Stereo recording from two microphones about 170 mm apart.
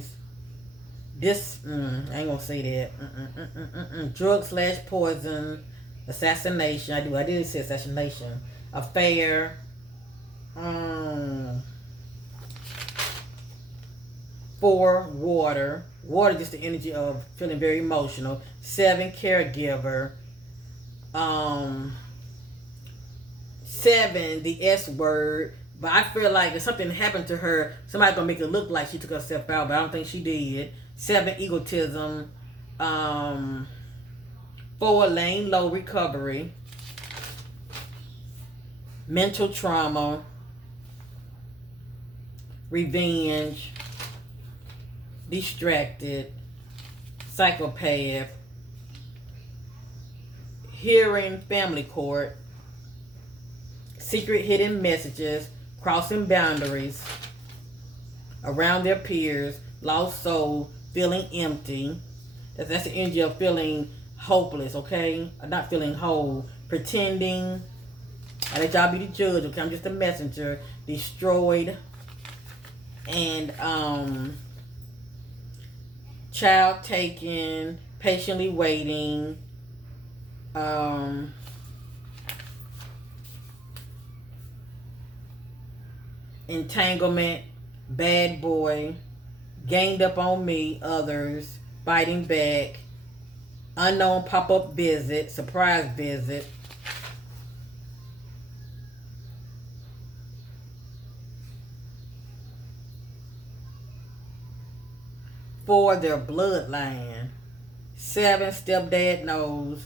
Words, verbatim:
this, mm, I ain't gonna say that. Mm-mm, mm-mm, mm-mm. Drug slash poison, assassination. I do, I did say assassination. Affair. Um, four, water. Water, just the energy of feeling very emotional. Seven, caregiver. Um, seven, the S word. But I feel like if something happened to her, somebody's going to make it look like she took herself out, but I don't think she did. Seven, egotism. Um, four, lane low, recovery. Mental trauma. Revenge. Distracted. Psychopath. Hearing, family court. Secret hidden messages. Crossing boundaries. Around their peers. Lost soul. Feeling empty. That's, that's the energy of feeling hopeless, okay? Not feeling whole. Pretending. I let y'all be the judge, okay? I'm just a messenger. Destroyed. And, um... child taken. Patiently waiting. Um... Entanglement. Bad boy. Gained up on me. Others. Fighting back. Unknown pop-up visit. Surprise visit. For their bloodline. Seven, stepdad knows.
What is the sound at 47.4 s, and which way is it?
Speech, 15° left (ahead or behind).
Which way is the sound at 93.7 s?
15° left (ahead or behind).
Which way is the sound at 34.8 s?
20° left (ahead or behind).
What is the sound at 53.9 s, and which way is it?
Speech, 15° left (ahead or behind).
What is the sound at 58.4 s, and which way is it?
Speech, 15° left (ahead or behind).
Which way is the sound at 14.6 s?
20° left (ahead or behind).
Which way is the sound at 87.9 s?
20° left (ahead or behind).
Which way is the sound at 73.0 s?
15° left (ahead or behind).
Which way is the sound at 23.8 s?
20° left (ahead or behind).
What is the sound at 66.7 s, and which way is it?
Speech, 20° left (ahead or behind).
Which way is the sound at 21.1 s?
15° left (ahead or behind).